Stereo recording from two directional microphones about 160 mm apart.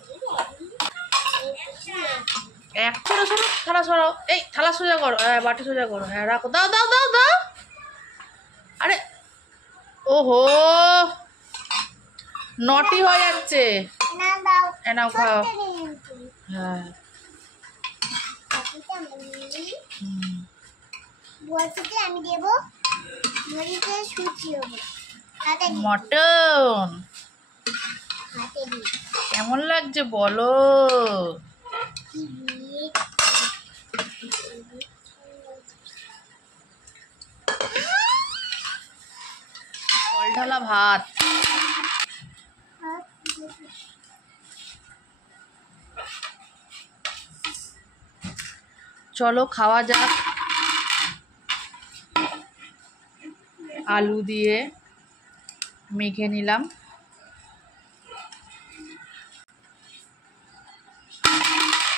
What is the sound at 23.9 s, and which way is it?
A child's voice, 45° right (ahead or behind).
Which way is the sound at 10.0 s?
5° right (ahead or behind).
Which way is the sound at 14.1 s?
5° right (ahead or behind).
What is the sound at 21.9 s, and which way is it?
A child's voice, 45° right (ahead or behind).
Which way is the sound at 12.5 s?
10° right (ahead or behind).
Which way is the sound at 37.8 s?
65° right (ahead or behind).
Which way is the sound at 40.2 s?
Centre (ahead or behind).